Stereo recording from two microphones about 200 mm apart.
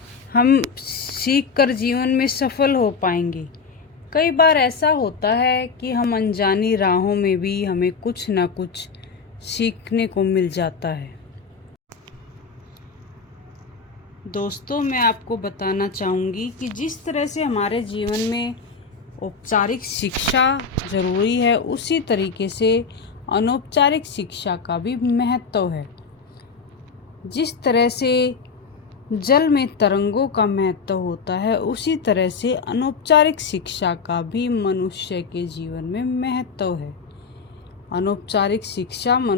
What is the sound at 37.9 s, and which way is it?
A woman's voice, 55° left (ahead or behind).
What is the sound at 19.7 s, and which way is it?
A woman's voice, 55° left (ahead or behind).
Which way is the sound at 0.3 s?
50° left (ahead or behind).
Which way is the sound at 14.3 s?
45° left (ahead or behind).